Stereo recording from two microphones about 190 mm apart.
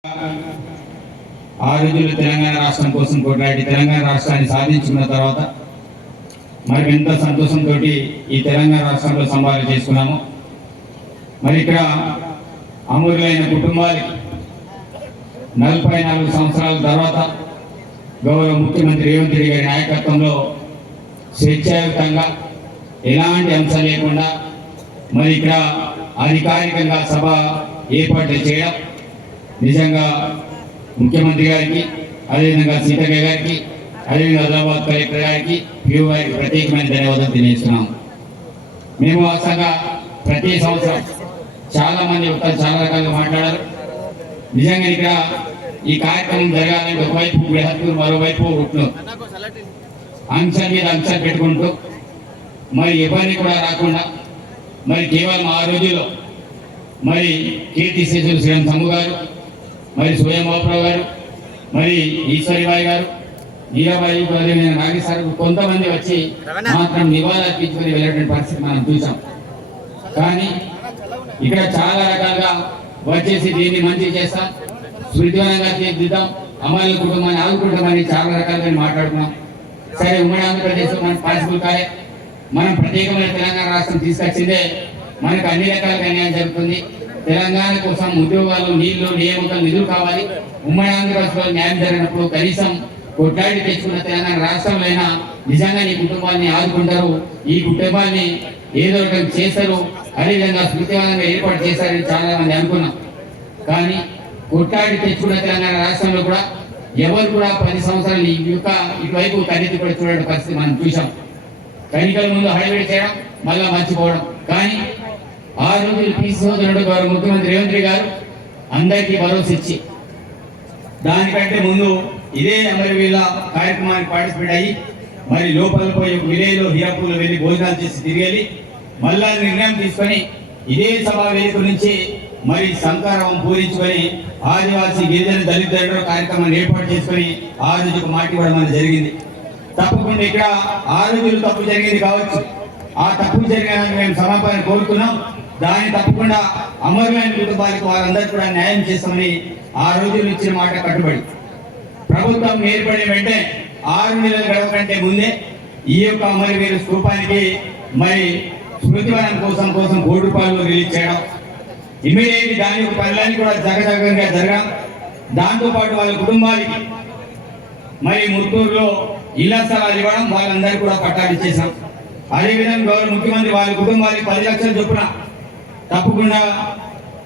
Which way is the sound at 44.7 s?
65° right (ahead or behind).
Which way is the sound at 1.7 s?
65° right (ahead or behind).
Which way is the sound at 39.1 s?
65° right (ahead or behind).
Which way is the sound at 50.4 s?
60° right (ahead or behind).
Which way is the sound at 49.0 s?
25° right (ahead or behind).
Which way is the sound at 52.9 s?
65° right (ahead or behind).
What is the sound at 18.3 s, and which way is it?
A man's voice, 60° right (ahead or behind).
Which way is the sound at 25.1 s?
60° right (ahead or behind).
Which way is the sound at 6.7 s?
60° right (ahead or behind).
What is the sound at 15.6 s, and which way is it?
A man's voice, 60° right (ahead or behind).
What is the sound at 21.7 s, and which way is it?
A man's voice, 65° right (ahead or behind).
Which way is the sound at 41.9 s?
65° right (ahead or behind).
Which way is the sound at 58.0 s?
65° right (ahead or behind).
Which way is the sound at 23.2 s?
65° right (ahead or behind).